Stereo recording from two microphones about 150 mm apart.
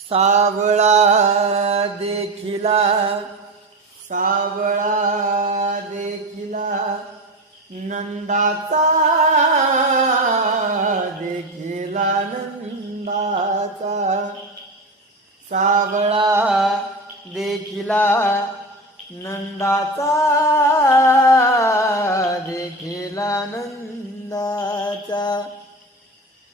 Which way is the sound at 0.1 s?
50° right (ahead or behind).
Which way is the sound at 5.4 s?
45° right (ahead or behind).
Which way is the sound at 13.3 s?
50° right (ahead or behind).